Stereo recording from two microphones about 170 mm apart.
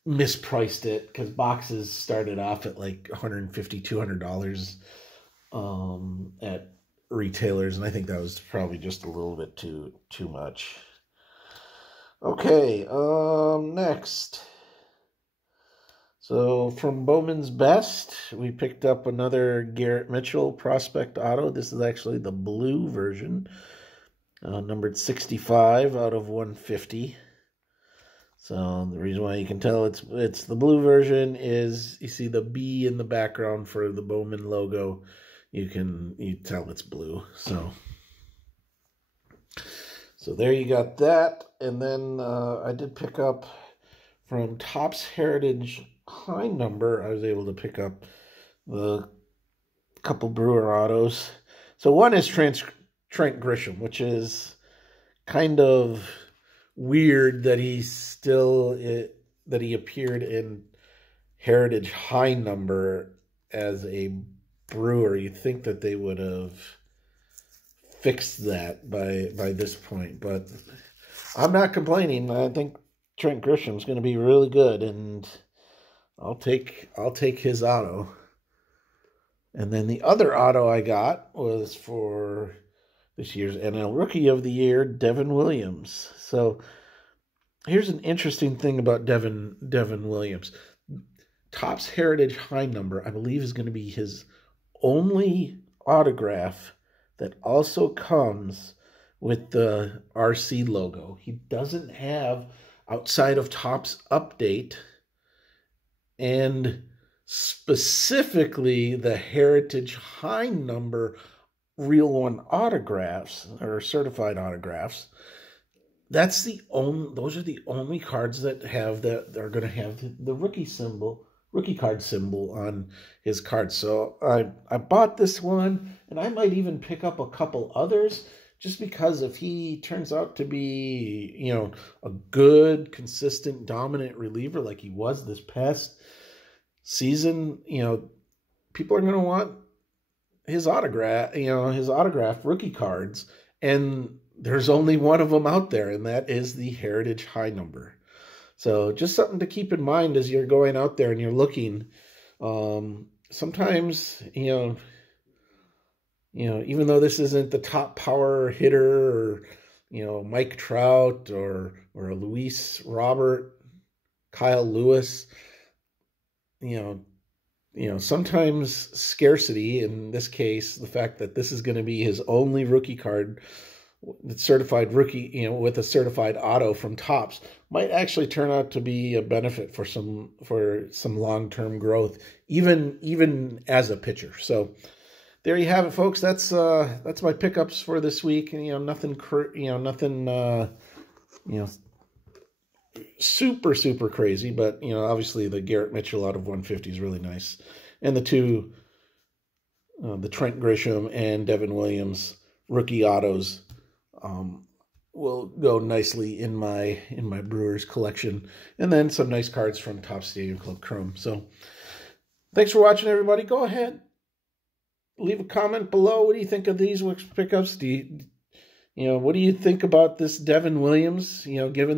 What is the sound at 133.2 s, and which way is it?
Speech, 5° right (ahead or behind).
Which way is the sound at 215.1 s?
10° right (ahead or behind).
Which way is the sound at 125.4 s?
10° left (ahead or behind).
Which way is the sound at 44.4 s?
Centre (ahead or behind).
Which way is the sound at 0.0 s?
5° right (ahead or behind).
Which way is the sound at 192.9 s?
10° right (ahead or behind).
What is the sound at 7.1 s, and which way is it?
Speech, 10° right (ahead or behind).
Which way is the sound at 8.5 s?
Centre (ahead or behind).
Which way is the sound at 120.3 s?
15° left (ahead or behind).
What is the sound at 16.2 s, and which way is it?
Speech, centre (ahead or behind).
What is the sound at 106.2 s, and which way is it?
Speech, 5° right (ahead or behind).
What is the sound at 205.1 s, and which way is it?
Speech, 20° right (ahead or behind).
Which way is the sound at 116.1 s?
5° right (ahead or behind).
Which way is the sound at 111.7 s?
5° right (ahead or behind).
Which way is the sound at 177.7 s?
5° left (ahead or behind).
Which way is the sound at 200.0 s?
5° right (ahead or behind).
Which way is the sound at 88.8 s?
5° right (ahead or behind).